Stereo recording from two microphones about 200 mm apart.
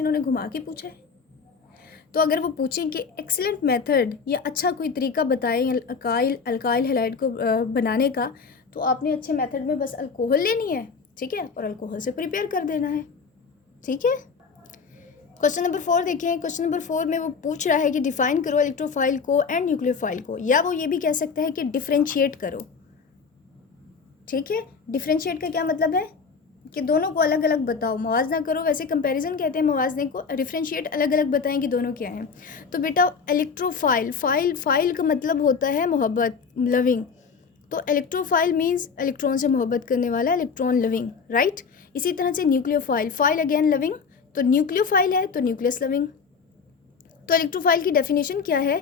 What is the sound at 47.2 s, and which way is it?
A woman's voice, 45° left (ahead or behind).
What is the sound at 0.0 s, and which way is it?
A woman's voice, 50° left (ahead or behind).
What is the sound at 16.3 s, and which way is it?
A woman's voice, 40° left (ahead or behind).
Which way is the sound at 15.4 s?
40° left (ahead or behind).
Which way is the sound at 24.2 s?
45° left (ahead or behind).